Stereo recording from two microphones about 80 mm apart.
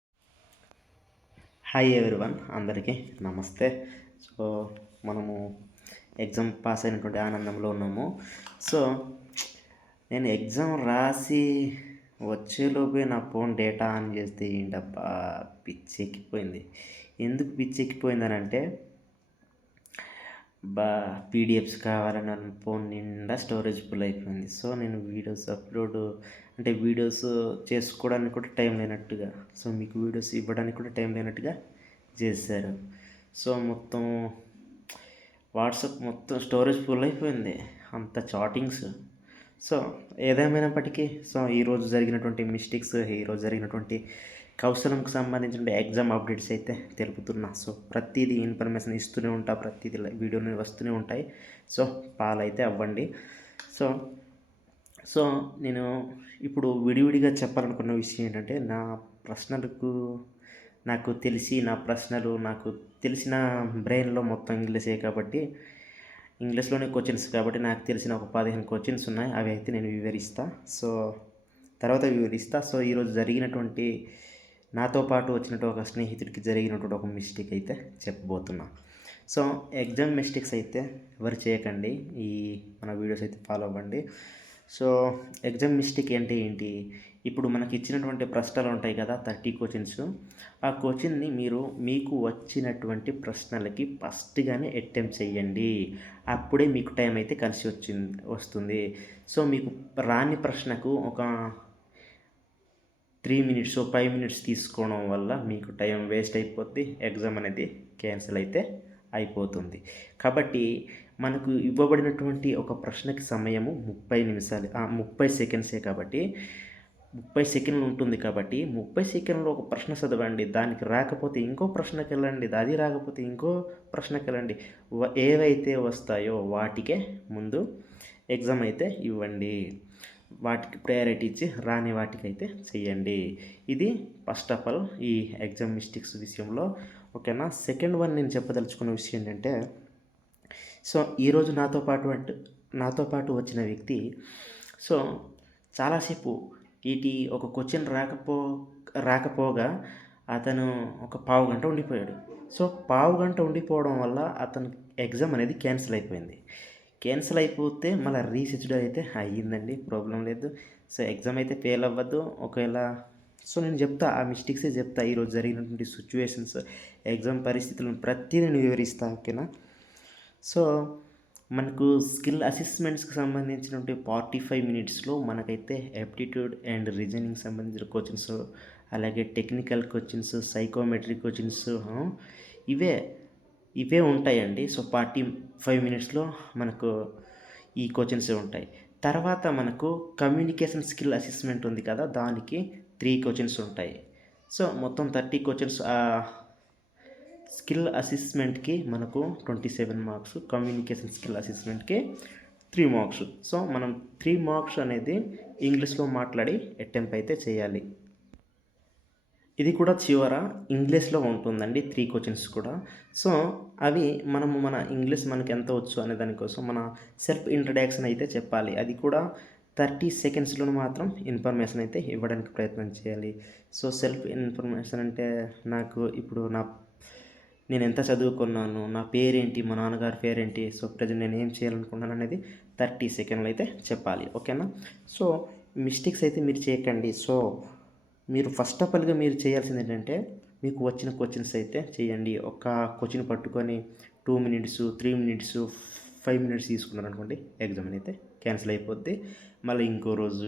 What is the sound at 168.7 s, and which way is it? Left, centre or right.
Speech, left.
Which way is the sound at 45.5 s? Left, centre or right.
Left.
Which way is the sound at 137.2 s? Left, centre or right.
Left.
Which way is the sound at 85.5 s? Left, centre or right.
Left.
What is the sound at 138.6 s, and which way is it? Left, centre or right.
Speech, left.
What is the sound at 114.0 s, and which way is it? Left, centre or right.
Speech, centre.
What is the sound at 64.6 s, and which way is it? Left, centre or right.
Speech, left.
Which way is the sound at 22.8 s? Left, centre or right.
Left.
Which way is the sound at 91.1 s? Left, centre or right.
Left.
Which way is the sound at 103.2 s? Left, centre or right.
Left.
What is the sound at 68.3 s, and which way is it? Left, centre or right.
Speech, left.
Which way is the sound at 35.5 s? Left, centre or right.
Left.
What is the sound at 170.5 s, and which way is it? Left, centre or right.
Speech, left.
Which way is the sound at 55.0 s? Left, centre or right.
Left.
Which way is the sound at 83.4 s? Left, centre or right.
Left.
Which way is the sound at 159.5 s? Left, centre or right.
Left.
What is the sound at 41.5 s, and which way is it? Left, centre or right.
Speech, left.